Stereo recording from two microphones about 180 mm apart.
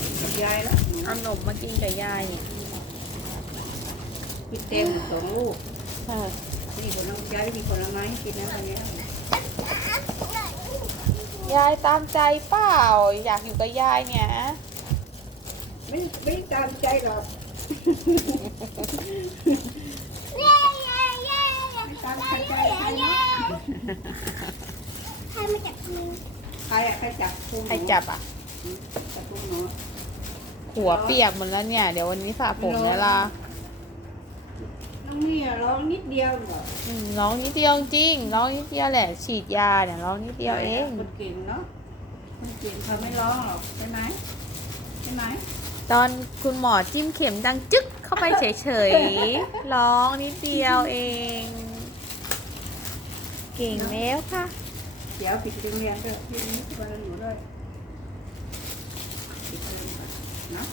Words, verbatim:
กับยายแล้วเอาหนมมากินกับยายเนี่ยพี่เต็มสองลูกมีผลไม้มีผลไม้ให้กินนะวันนี้ยายตามใจเปล่าอยากอยู่กับยายเนี่ยไม่ไม่ตามใจหรอกไม่ตามใจใครเนาะใครมาจับมือใครอะใครจับใครจับอ่ะจับพุงหนูหัวเปียกหมดแล้วเนี่ยเดี๋ยววันนี้สระผมเนี่ยล่ะน้องนี่ร้องนิดเดียวเหรอร้องนิดเดียวจริงร้องนิดเดียวแหละฉีดยาเนี่ยร้องนิดเดียวเองคนเก่งเนาะคนเก่งเขาไม่ร้องหรอกใช่ไหมใช่ไหมตอนคุณหมอจิ้มเข็มดังจึ๊กเข้าไปเฉยๆร้องนิดเดียวเองเก่งแล้วค่ะเดี๋ยวปิดโรงเรียนด้วยพี่นี่วันหนูด้วยปิดเทอมก่อนนะ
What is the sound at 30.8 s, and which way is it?
Speech, 20° left (ahead or behind).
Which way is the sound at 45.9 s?
20° left (ahead or behind).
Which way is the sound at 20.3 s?
25° left (ahead or behind).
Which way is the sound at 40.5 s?
15° left (ahead or behind).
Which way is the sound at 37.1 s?
20° left (ahead or behind).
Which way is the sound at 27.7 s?
20° left (ahead or behind).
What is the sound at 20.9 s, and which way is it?
Children playing, 15° left (ahead or behind).